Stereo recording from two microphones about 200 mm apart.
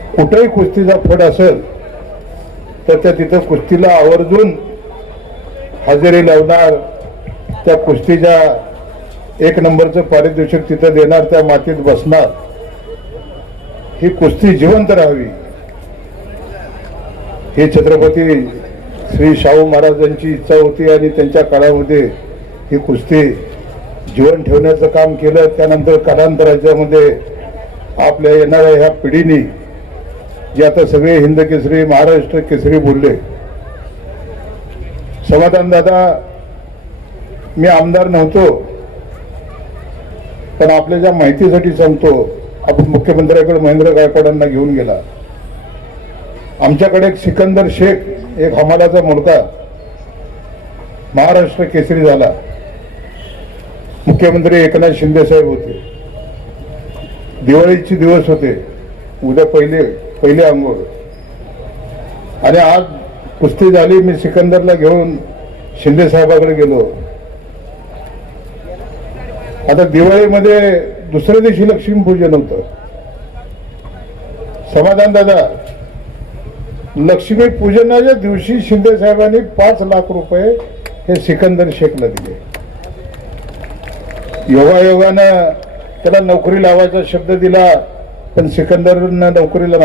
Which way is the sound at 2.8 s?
45° right (ahead or behind).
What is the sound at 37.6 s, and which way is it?
A man's voice, 45° right (ahead or behind).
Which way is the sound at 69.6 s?
45° right (ahead or behind).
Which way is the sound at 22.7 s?
40° right (ahead or behind).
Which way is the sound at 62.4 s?
45° right (ahead or behind).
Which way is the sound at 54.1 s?
45° right (ahead or behind).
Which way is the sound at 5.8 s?
45° right (ahead or behind).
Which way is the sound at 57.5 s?
40° right (ahead or behind).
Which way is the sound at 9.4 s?
40° right (ahead or behind).